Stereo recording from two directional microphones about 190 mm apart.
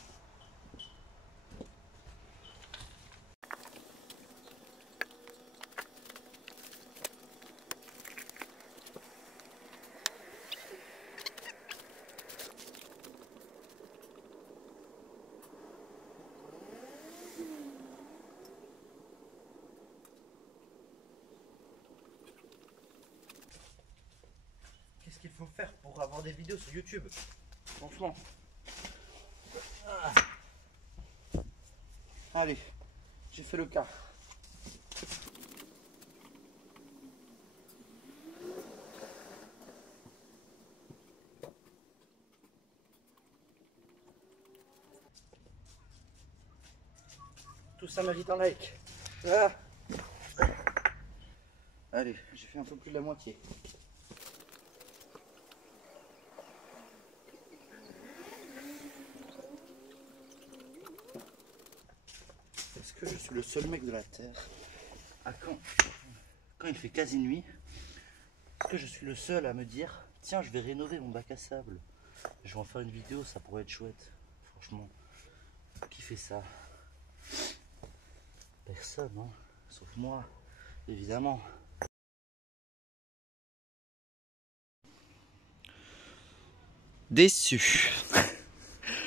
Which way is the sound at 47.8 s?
10° right (ahead or behind).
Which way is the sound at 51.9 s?
45° right (ahead or behind).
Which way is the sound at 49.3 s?
25° right (ahead or behind).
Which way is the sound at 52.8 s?
25° right (ahead or behind).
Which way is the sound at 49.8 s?
45° right (ahead or behind).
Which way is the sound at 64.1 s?
35° right (ahead or behind).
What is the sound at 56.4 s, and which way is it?
Vehicle, 5° left (ahead or behind).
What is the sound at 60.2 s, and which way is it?
Bird, centre (ahead or behind).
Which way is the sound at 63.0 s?
20° right (ahead or behind).